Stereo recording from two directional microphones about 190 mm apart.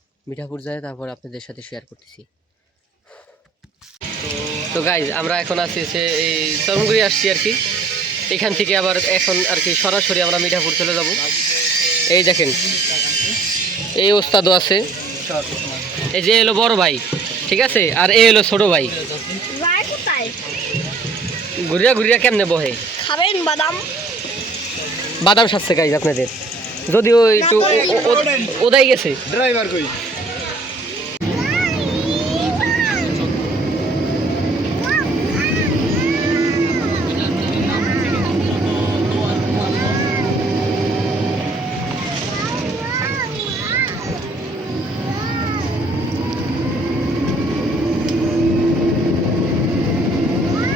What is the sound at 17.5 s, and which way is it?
Speech, 5° left (ahead or behind).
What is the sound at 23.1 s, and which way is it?
Speech, 25° left (ahead or behind).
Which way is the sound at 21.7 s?
5° left (ahead or behind).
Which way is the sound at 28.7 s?
5° right (ahead or behind).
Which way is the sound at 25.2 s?
25° left (ahead or behind).